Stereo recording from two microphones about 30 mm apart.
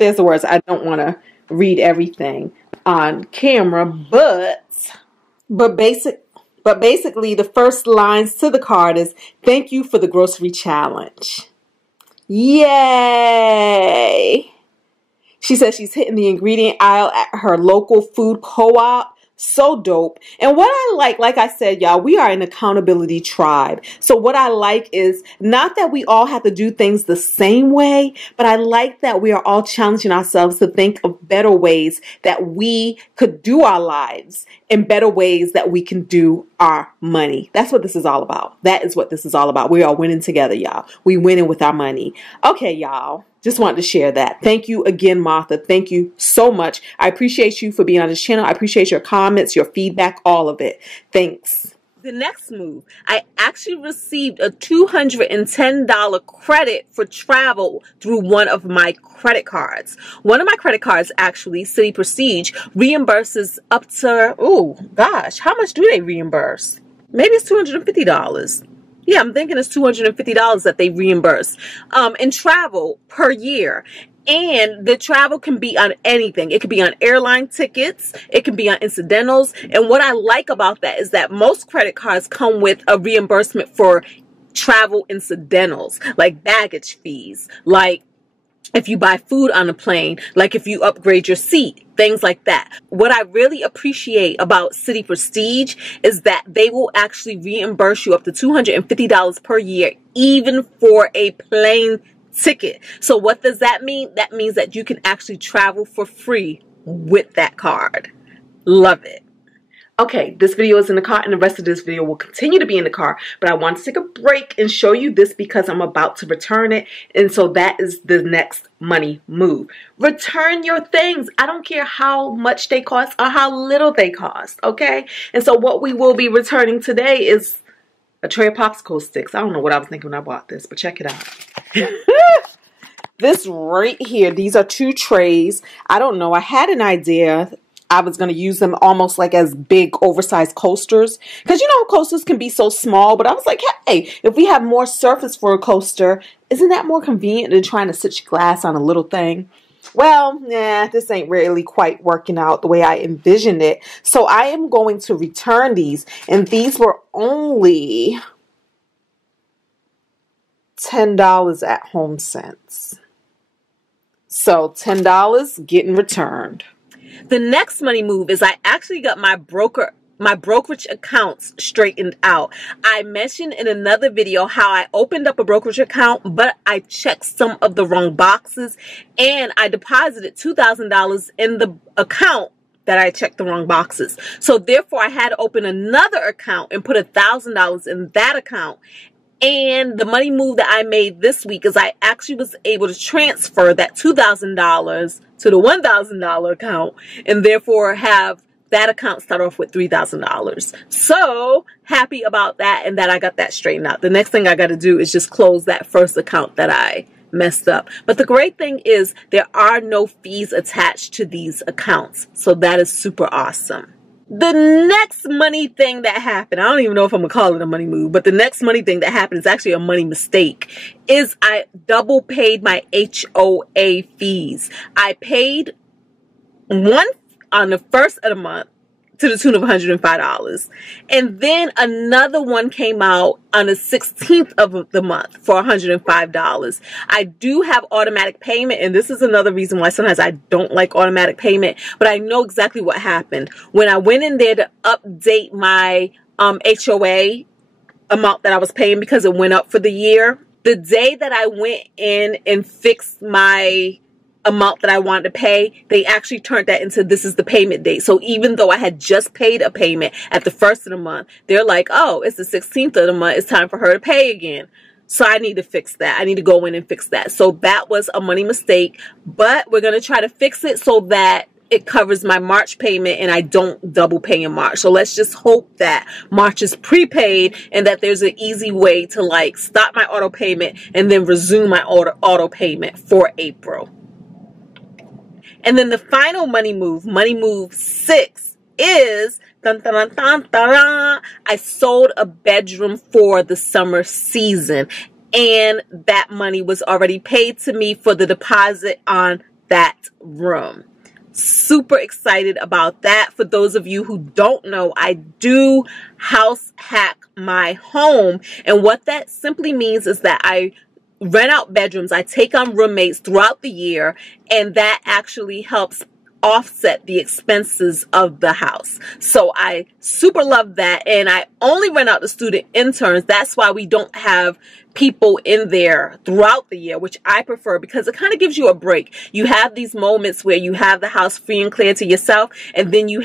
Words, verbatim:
says the words. I don't want to read everything on camera, but but basic but basically the first lines to the card is, thank you for the grocery challenge. Yay! She says she's hitting the ingredient aisle at her local food co-op. So dope. And what I like, like I said, y'all, we are an accountability tribe. So what I like is not that we all have to do things the same way, but I like that we are all challenging ourselves to think of better ways that we could do our lives and better ways that we can do our money. That's what this is all about. That is what this is all about. We are winning together, y'all. We winning with our money. Okay, y'all. Just wanted to share that. Thank you again, Martha. Thank you so much. I appreciate you for being on this channel. I appreciate your comments, your feedback, all of it. Thanks. The next move, I actually received a two hundred ten dollar credit for travel through one of my credit cards. One of my credit cards, actually, City Prestige, reimburses up to, oh gosh, how much do they reimburse? Maybe it's two hundred fifty dollars. Yeah, I'm thinking it's two hundred fifty dollars that they reimburse um, in travel per year. And the travel can be on anything. It could be on airline tickets. It can be on incidentals. And what I like about that is that most credit cards come with a reimbursement for travel incidentals, like baggage fees, like if you buy food on a plane, like if you upgrade your seat, things like that. What I really appreciate about City Prestige is that they will actually reimburse you up to two hundred fifty dollars per year, even for a plane ticket. So what does that mean? That means that you can actually travel for free with that card. Love it. Okay, this video is in the car and the rest of this video will continue to be in the car, but I want to take a break and show you this because I'm about to return it, and so that is the next money move. Return your things. I don't care how much they cost or how little they cost, okay? And so what we will be returning today is a tray of popsicle sticks. I don't know what I was thinking when I bought this, but check it out. This right here, these are two trays. I don't know. I had an idea I was going to use them almost like as big oversized coasters, because you know coasters can be so small, but I was like, hey, if we have more surface for a coaster, isn't that more convenient than trying to sit your glass on a little thing? Well, nah, this ain't really quite working out the way I envisioned it. So I am going to return these, and these were only ten dollars at HomeSense. So ten dollars getting returned. The next money move is I actually got my broker my brokerage accounts straightened out. I mentioned in another video how I opened up a brokerage account, but I checked some of the wrong boxes and I deposited two thousand dollars in the account that I checked the wrong boxes. So therefore I had to open another account and put a thousand dollars in that account. And the money move that I made this week is I actually was able to transfer that two thousand dollars to the one thousand dollar account and therefore have that account start off with three thousand dollars. So happy about that and that I got that straightened out. The next thing I got to do is just close that first account that I messed up. But the great thing is there are no fees attached to these accounts. So that is super awesome. The next money thing that happened, I don't even know if I'm going to call it a money move, but the next money thing that happened is actually a money mistake, is I double paid my H O A fees. I paid one on the first of the month to the tune of one hundred five dollars. And then another one came out on the sixteenth of the month for one hundred five dollars. I do have automatic payment, and this is another reason why sometimes I don't like automatic payment, but I know exactly what happened. When I went in there to update my um, H O A amount that I was paying because it went up for the year, the day that I went in and fixed my amount that I wanted to pay, they actually turned that into this is the payment date. So even though I had just paid a payment at the first of the month, they're like, oh, it's the sixteenth of the month. It's time for her to pay again. So I need to fix that. I need to go in and fix that. So that was a money mistake, but we're going to try to fix it so that it covers my March payment and I don't double pay in March. So let's just hope that March is prepaid and that there's an easy way to like stop my auto payment and then resume my auto, auto payment for April. And then the final money move, money move six, is dun, dun, dun, dun, dun, dun, I sold a bedroom for the summer season, and that money was already paid to me for the deposit on that room. Super excited about that. For those of you who don't know, I do house hack my home, and what that simply means is that I rent out bedrooms. I take on roommates throughout the year, and that actually helps offset the expenses of the house. So I super love that, and I only rent out to student interns. That's why we don't have people in there throughout the year, which I prefer because it kind of gives you a break. You have these moments where you have the house free and clear to yourself, and then you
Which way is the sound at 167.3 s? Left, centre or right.
Centre.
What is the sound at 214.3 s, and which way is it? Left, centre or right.
A woman's voice, centre.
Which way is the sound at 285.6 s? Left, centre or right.
Centre.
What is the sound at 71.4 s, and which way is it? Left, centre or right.
A woman's voice, centre.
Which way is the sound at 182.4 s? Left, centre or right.
Right.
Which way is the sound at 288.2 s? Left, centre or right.
Centre.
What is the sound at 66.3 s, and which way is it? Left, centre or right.
Speech, right.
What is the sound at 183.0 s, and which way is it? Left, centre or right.
Speech, centre.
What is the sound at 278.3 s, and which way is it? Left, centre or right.
Speech, centre.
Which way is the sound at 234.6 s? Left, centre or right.
Centre.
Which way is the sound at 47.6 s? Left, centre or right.
Centre.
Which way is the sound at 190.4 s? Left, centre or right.
Centre.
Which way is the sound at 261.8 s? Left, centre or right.
Centre.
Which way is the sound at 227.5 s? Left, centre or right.
Centre.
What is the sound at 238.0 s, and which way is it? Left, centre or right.
Speech, centre.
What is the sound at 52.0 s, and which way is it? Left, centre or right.
Speech, centre.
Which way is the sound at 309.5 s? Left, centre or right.
Centre.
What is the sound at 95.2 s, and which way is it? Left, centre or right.
Speech, centre.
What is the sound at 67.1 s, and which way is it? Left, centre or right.
Speech, centre.